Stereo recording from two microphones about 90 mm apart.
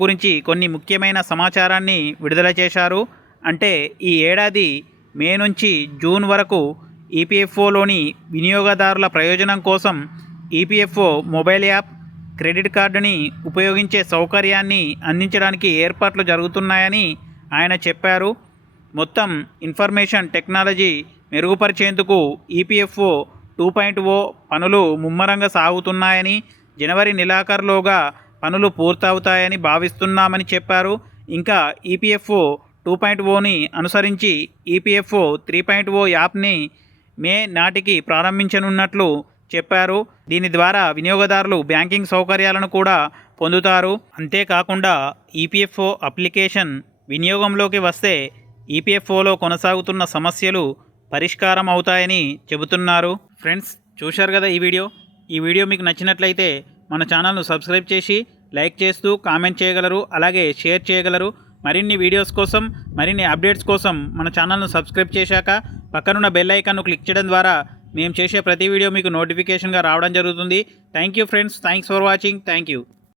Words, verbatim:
గురించి కొన్ని ముఖ్యమైన సమాచారాన్ని విడుదల చేశారు. అంటే ఈ ఏడాది మే నుంచి జూన్ వరకు ఈపీఎఫ్ఓలోని వినియోగదారుల ప్రయోజనం కోసం ఈపీఎఫ్ఓ మొబైల్ యాప్, క్రెడిట్ కార్డుని ఉపయోగించే సౌకర్యాన్ని అందించడానికి ఏర్పాట్లు జరుగుతున్నాయని ఆయన చెప్పారు. మొత్తం ఇన్ఫర్మేషన్ టెక్నాలజీ మెరుగుపరిచేందుకు ఈపీఎఫ్ఓ టూ పాయింట్ ఓ పనులు ముమ్మరంగా సాగుతున్నాయని, జనవరి నెలాఖరులోగా పనులు పూర్తవుతాయని భావిస్తున్నామని చెప్పారు. ఇంకా ఈపీఎఫ్ఓ టూ పాయింట్ ఓని అనుసరించి ఈపీఎఫ్ఓ త్రీ పాయింట్ ఓ యాప్ని మే నాటికి ప్రారంభించనున్నట్లు చెప్పారు. దీని ద్వారా వినియోగదారులు బ్యాంకింగ్ సౌకర్యాలను కూడా పొందుతారు. అంతేకాకుండా ఈపీఎఫ్ఓ అప్లికేషన్ వినియోగంలోకి వస్తే ఈపీఎఫ్ఓలో కొనసాగుతున్న సమస్యలు పరిష్కారం అవుతాయని చెబుతున్నారు. ఫ్రెండ్స్, చూశారు కదా ఈ వీడియో. ఈ వీడియో మీకు నచ్చినట్లయితే మన ఛానల్ను సబ్స్క్రైబ్ చేసి లైక్ చేస్తూ కామెంట్ చేయగలరు, అలాగే షేర్ చేయగలరు. మరిన్ని వీడియోస్ కోసం, మరిన్ని అప్డేట్స్ కోసం మన ఛానల్ను సబ్స్క్రైబ్ చేశాక పక్కనున్న బెల్ ఐకాన్ను క్లిక్ చేయడం ద్వారా మేము చేసే ప్రతి వీడియో మీకు నోటిఫికేషన్గా రావడం జరుగుతుంది. Thank you friends. Thanks for watching. Thank you.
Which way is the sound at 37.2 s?
25° left (ahead or behind).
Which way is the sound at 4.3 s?
35° left (ahead or behind).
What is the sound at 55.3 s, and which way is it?
Speech, 40° left (ahead or behind).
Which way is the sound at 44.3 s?
5° left (ahead or behind).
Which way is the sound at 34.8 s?
35° left (ahead or behind).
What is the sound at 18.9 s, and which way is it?
Speech, 35° left (ahead or behind).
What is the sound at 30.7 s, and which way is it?
Speech, 35° left (ahead or behind).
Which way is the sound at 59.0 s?
50° left (ahead or behind).